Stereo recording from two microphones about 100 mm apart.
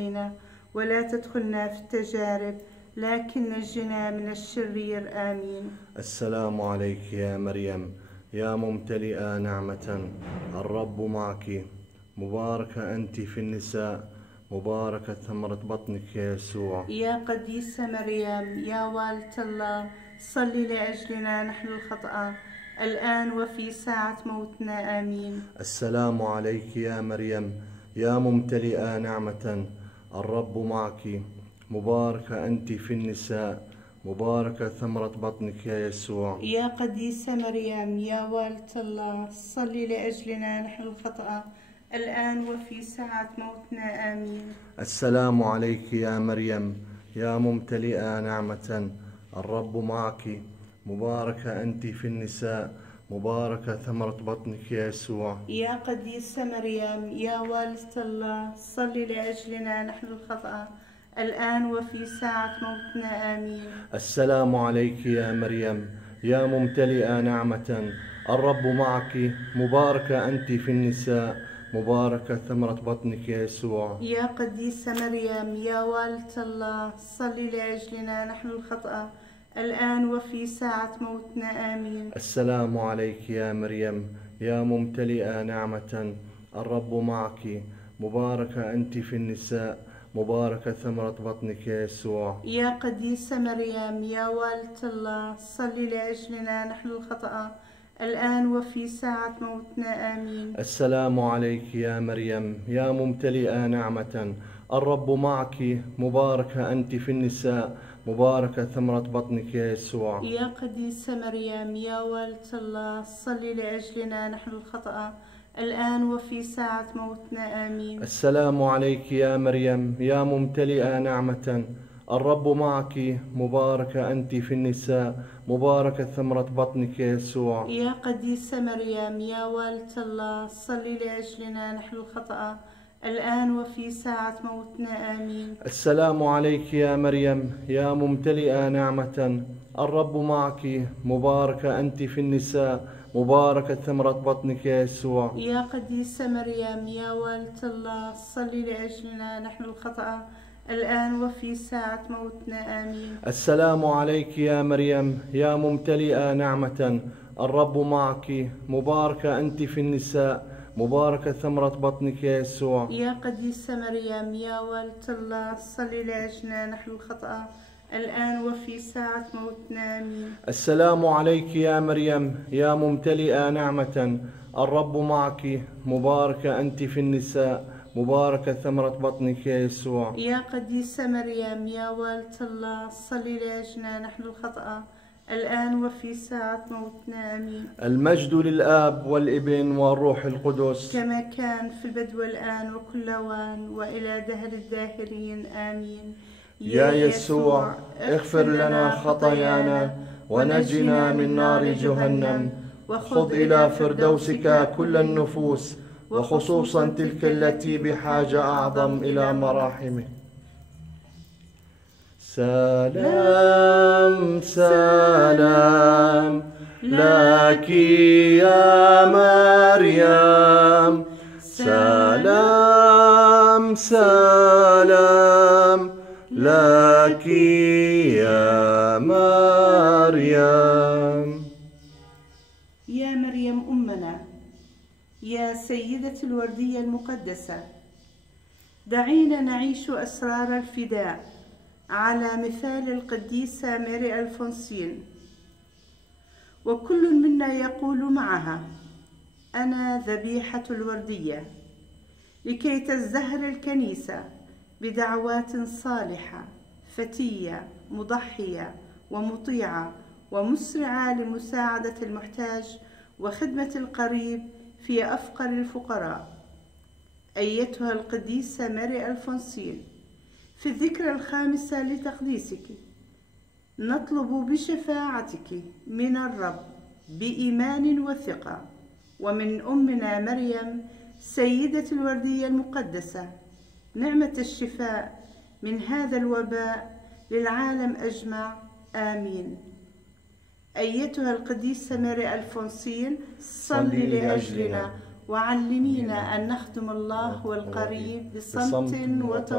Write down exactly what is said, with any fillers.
ولا تدخلنا في التجارب لكن نجنا من الشرير آمين. السلام عليك يا مريم يا ممتلئة نعمة، الرب معك، مباركة أنت في النساء، مباركة ثمرة بطنك يا يسوع. يا قديسة مريم يا والدة الله، صلي لأجلنا نحن الخطأ الآن وفي ساعة موتنا آمين. السلام عليك يا مريم يا ممتلئة نعمة، الرب معك، مباركة أنت في النساء، مباركة ثمرة بطنك يا يسوع. يا قديسة مريم يا والدة الله، صلي لأجلنا نحن الخطأ الآن وفي ساعة موتنا آمين. السلام عليك يا مريم يا ممتلئة نعمة، الرب معك، مباركة أنت في النساء، مباركة ثمرة بطنك يا يسوع. يا قديسة مريم يا والدة الله، صلي لأجلنا نحن الخطأ الآن وفي ساعة موتنا آمين. السلام عليك يا مريم يا ممتلئة نعمة، الرب معك، مباركة أنت في النساء، مباركة ثمرة بطنك يا يسوع. يا قديسة مريم يا والدة الله، صلي لأجلنا نحن الخطأ الآن وفي ساعة موتنا آمين. السلام عليك يا مريم يا ممتلئة نعمة، الرب معك، مباركة أنت في النساء، مباركة ثمرة بطنك يا يسوع. يا قديسة مريم يا والدة الله، صلي لأجلنا نحن الخطأ الآن وفي ساعة موتنا آمين. السلام عليك يا مريم يا ممتلئة نعمة، الرب معك، مباركة أنت في النساء، مباركة ثمرة بطنك يا يسوع. يا قديسة مريم يا والدة الله، صلي لأجلنا نحن الخطأ الآن وفي ساعة موتنا آمين. السلام عليك يا مريم يا ممتلئة نعمة، الرب معك، مباركة أنت في النساء، مباركة ثمرة بطنك يا يسوع. يا قديسة مريم يا والدة الله، صلي لأجلنا نحن الخطأ الآن وفي ساعة موتنا آمين. السلام عليك يا مريم يا ممتلئة نعمة، الرب معك، مباركة أنت في النساء، مباركة ثمرة بطنك يا يسوع. يا قديسة مريم يا والدة الله، صلي لأجلنا نحن الخطأ الآن وفي ساعة موتنا آمين. السلام عليك يا مريم يا ممتلئة نعمة، الرب معك، مباركة أنت في النساء، مباركة ثمرة بطنك يا يسوع. يا قديسة مريم يا والدة الله، صلي لأجلنا نحن الخطأ الآن وفي ساعة موتنا آمين. السلام عليك يا مريم يا ممتلئة نعمة، الرب معك، مباركة أنت في النساء، مباركة ثمرة بطنك يا يسوع. يا قديسة مريم يا والدة الله، صلي لأجلنا نحن الخطأ الآن وفي ساعة موتنا آمين. المجد للآب والابن والروح القدس، كما كان في البدء والآن وكل أوان وإلى دهر الداهرين آمين. يا يسوع اغفر لنا خطايانا ونجنا من نار جهنم، وخذ إلى فردوسك كل النفوس، وخصوصا تلك التي بحاجة أعظم إلى مراحمك. سلام سلام لك يا مريم، سلام سلام لك يا مريم. يا مريم أمنا، يا سيدة الوردية المقدسة، دعينا نعيش أسرار الفداء على مثال القديسة ماري ألفونسين، وكل منا يقول معها: أنا ذبيحة الوردية، لكي تزدهر الكنيسة بدعوات صالحة فتية مضحية ومطيعة ومسرعة لمساعدة المحتاج وخدمة القريب في أفقر الفقراء. أيتها القديسة ماري ألفونسين، في الذكرى الخامسة لتقديسك نطلب بشفاعتك من الرب بإيمان وثقة، ومن أمنا مريم سيدة الوردية المقدسة نعمة الشفاء من هذا الوباء للعالم أجمع، آمين. أيتها القديسة ماري ألفونسين، صلي لأجلنا وعلمينا أن نخدم الله والقريب بصمت وتواضع.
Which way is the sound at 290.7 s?
45° left (ahead or behind).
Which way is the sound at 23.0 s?
40° left (ahead or behind).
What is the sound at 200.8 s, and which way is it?
A man's voice, 10° right (ahead or behind).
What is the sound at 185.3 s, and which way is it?
A woman's voice, 50° left (ahead or behind).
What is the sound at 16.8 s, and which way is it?
Speech, 60° left (ahead or behind).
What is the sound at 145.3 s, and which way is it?
A woman's voice, 55° left (ahead or behind).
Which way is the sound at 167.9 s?
60° left (ahead or behind).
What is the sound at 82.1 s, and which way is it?
Speech, 15° right (ahead or behind).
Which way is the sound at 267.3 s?
45° left (ahead or behind).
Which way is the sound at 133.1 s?
55° left (ahead or behind).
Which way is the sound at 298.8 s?
50° left (ahead or behind).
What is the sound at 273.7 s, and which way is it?
A woman's voice, 45° left (ahead or behind).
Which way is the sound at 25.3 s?
30° right (ahead or behind).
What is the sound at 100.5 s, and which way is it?
Speech, 15° right (ahead or behind).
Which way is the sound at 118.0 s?
15° right (ahead or behind).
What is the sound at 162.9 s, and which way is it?
A woman's voice, 45° left (ahead or behind).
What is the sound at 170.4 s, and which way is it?
Speech, 15° right (ahead or behind).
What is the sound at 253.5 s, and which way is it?
A woman's voice, 45° left (ahead or behind).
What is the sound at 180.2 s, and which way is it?
A woman's voice, 50° left (ahead or behind).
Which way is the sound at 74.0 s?
50° left (ahead or behind).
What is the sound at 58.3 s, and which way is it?
A woman's voice, 75° left (ahead or behind).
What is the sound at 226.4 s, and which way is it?
Mantra, 5° right (ahead or behind).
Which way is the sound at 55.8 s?
90° left.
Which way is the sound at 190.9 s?
45° left (ahead or behind).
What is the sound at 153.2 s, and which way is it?
A man's voice, 15° right (ahead or behind).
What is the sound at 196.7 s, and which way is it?
A man's voice, 10° right (ahead or behind).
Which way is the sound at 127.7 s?
55° left (ahead or behind).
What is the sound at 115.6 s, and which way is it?
A woman's voice, 55° left (ahead or behind).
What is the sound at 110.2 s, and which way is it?
A woman's voice, 55° left (ahead or behind).